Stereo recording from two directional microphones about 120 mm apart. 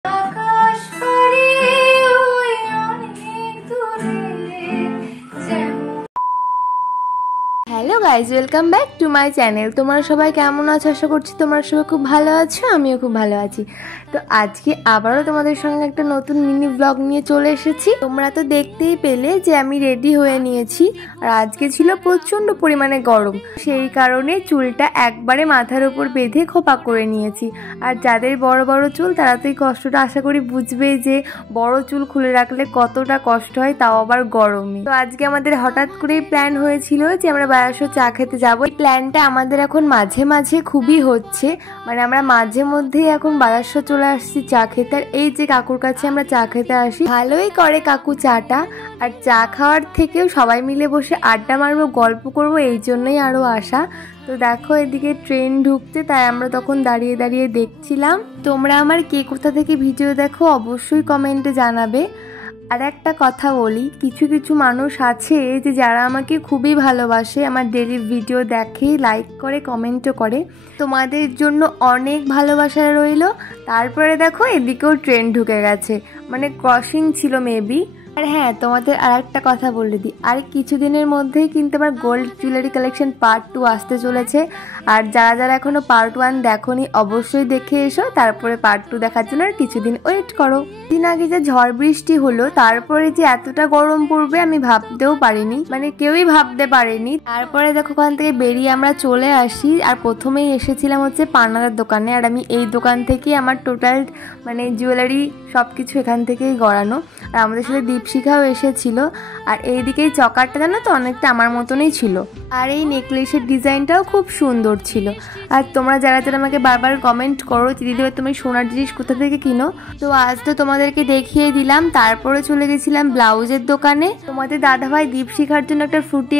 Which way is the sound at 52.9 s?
25° left (ahead or behind).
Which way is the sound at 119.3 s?
25° left (ahead or behind).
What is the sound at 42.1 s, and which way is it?
A woman's voice, 30° left (ahead or behind).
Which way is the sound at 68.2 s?
15° left (ahead or behind).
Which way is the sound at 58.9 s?
25° left (ahead or behind).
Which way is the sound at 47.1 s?
45° left (ahead or behind).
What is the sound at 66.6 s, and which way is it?
Speech, 35° left (ahead or behind).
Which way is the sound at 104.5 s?
15° left (ahead or behind).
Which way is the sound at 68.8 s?
25° left (ahead or behind).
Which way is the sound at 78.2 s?
50° left (ahead or behind).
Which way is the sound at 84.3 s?
25° left (ahead or behind).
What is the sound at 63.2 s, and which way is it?
A woman's voice, 30° left (ahead or behind).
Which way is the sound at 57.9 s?
45° left (ahead or behind).